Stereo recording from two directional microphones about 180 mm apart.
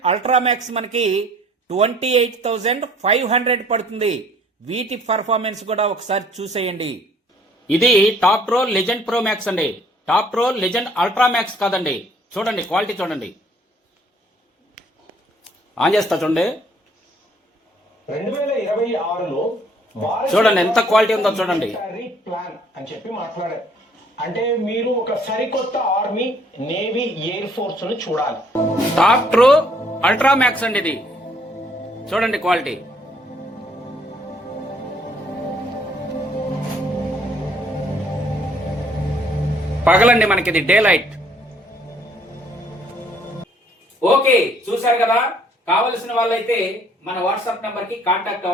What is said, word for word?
అల్ట్రామ్యాక్స్ మనకి twenty eight thousand five hundred పడుతుంది. వీటి పర్ఫార్మెన్స్ కూడా ఒకసారి చూసేయండి. ఇది top pro legend pro max అండి. Top pro legend ultra max కాదండి. చూడండి క్వాలిటీ చూడండి. ఆన్ చేస్తా చూడండి. రెండు వేల ఇరవై ఆరులో చూడండి ఎంత క్వాలిటీ ఉందో చూడండి. ప్లాన్ అని చెప్పి మాట్లాడారు. అంటే మీరు ఒక సరికొత్త ఆర్మీ, నేవీ, ఎయిర్ ఫోర్స్ ను చూడాలి. టాప్ ప్రో అల్ట్రా మ్యాక్స్ అండి ఇది. చూడండి క్వాలిటీ. పగలండి మనకి ఇది డే లైట్. ఓకే చూశారు కదా. కావలసిన వాళ్ళైతే మన వాట్సాప్ నంబర్ కి కాంటాక్ట్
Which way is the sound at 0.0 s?
35° right (ahead or behind).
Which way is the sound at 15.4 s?
Centre (ahead or behind).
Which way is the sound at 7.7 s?
Centre (ahead or behind).